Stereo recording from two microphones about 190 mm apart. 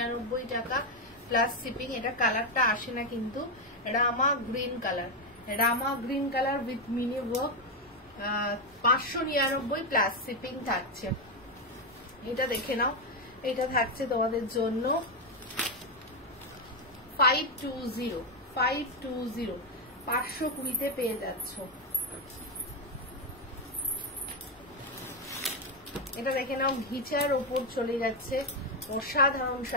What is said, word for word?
নিরানব্বই টাকা plus shipping. এটা কালারটা আসে না কিন্তু, রামা green colour, Rama green colour with mini work, পাঁচশো নিরানব্বই প্লাস শিপিং থাকছে। এটা দেখে নাও, এটা থাকছে তোমাদের জন্য five two zero, five two zero, পাঁচশো কুড়িতে পেয়ে যাচ্ছ। এটা দেখে নাও, ঘিচার ওপর চলে যাচ্ছে, অসাধারণ।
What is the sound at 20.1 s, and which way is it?
Speech, 55° left (ahead or behind).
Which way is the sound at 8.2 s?
50° left (ahead or behind).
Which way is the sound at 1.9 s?
45° left (ahead or behind).